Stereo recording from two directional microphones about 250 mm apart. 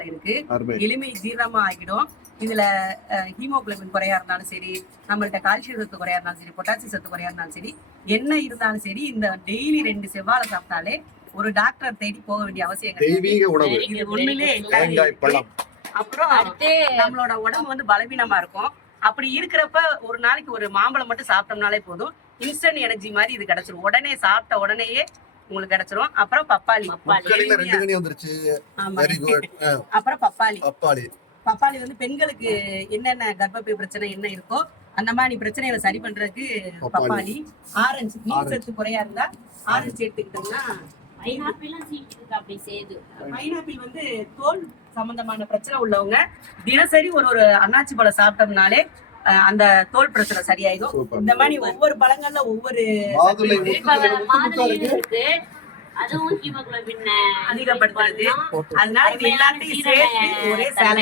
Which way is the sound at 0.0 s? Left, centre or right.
Centre.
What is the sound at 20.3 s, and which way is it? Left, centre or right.
A woman's voice, centre.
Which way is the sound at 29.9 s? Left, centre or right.
Centre.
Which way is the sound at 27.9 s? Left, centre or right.
Left.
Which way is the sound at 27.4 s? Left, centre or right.
Centre.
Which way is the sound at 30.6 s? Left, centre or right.
Left.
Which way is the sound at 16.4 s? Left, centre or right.
Right.